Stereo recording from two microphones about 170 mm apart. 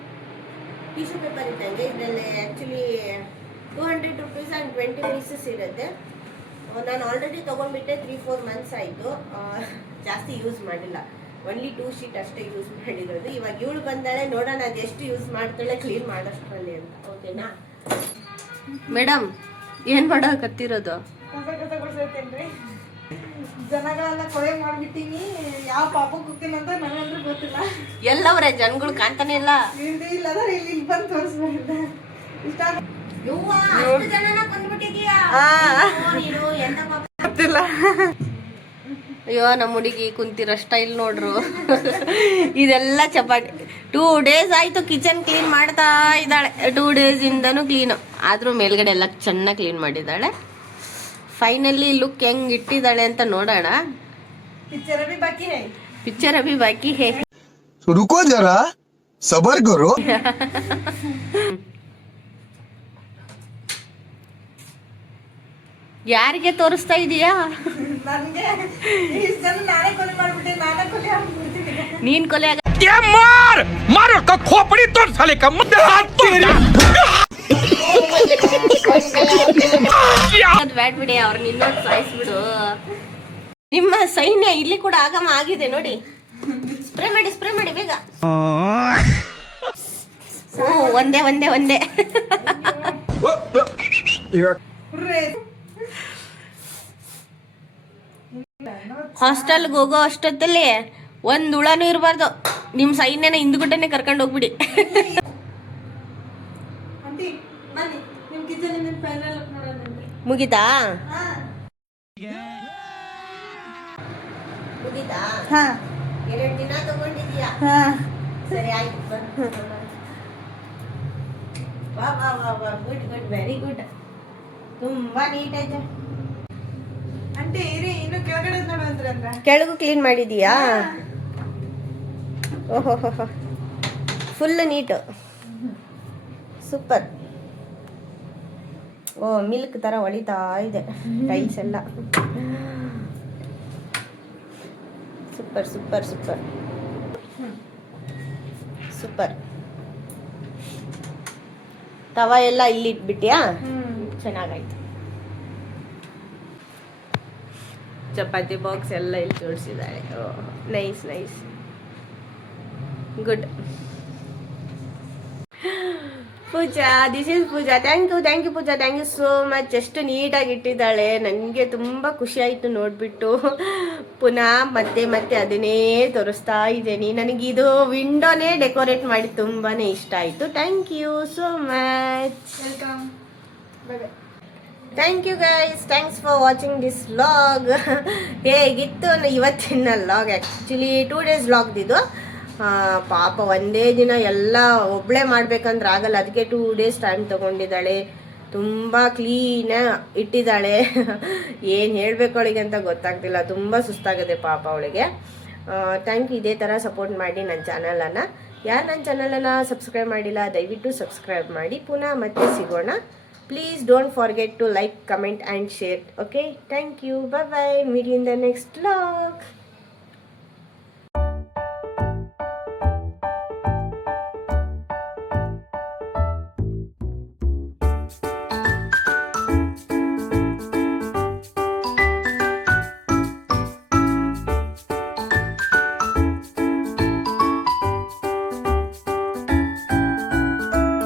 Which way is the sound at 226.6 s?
Centre (ahead or behind).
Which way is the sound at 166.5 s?
5° right (ahead or behind).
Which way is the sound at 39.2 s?
20° right (ahead or behind).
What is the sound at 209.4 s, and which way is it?
A woman's voice, 15° right (ahead or behind).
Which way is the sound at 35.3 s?
Centre (ahead or behind).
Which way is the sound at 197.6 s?
15° right (ahead or behind).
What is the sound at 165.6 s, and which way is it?
Gasp, 5° right (ahead or behind).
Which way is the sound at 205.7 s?
15° right (ahead or behind).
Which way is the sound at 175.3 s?
Centre (ahead or behind).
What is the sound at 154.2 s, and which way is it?
A woman's voice, 5° left (ahead or behind).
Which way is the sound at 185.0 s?
15° right (ahead or behind).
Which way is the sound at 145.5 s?
5° right (ahead or behind).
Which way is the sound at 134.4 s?
Centre (ahead or behind).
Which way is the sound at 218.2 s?
15° right (ahead or behind).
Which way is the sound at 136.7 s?
15° right (ahead or behind).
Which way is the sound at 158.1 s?
5° right (ahead or behind).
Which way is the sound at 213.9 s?
15° right (ahead or behind).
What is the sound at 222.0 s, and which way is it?
Music, 20° left (ahead or behind).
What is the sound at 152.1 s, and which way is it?
A woman's voice, 5° left (ahead or behind).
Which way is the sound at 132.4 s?
5° left (ahead or behind).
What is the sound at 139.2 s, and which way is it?
Speech, 10° right (ahead or behind).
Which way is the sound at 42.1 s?
5° right (ahead or behind).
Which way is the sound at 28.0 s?
5° left (ahead or behind).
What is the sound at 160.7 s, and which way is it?
A woman's voice, 5° left (ahead or behind).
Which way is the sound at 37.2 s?
5° right (ahead or behind).